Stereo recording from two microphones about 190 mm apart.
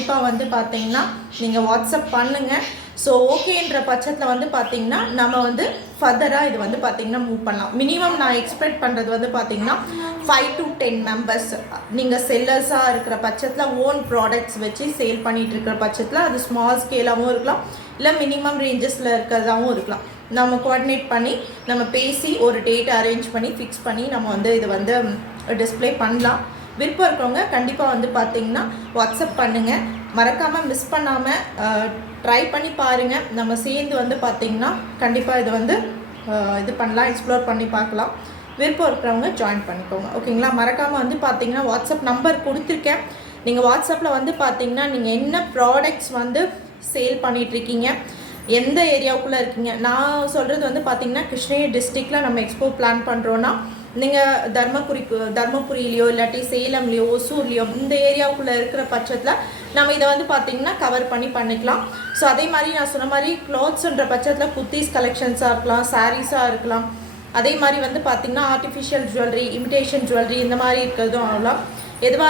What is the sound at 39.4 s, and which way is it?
A woman's voice, 20° right (ahead or behind).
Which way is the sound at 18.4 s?
20° right (ahead or behind).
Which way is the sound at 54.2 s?
20° right (ahead or behind).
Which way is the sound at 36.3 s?
20° right (ahead or behind).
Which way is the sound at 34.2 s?
20° right (ahead or behind).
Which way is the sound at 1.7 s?
20° right (ahead or behind).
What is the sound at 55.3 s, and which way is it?
A woman's voice, 20° right (ahead or behind).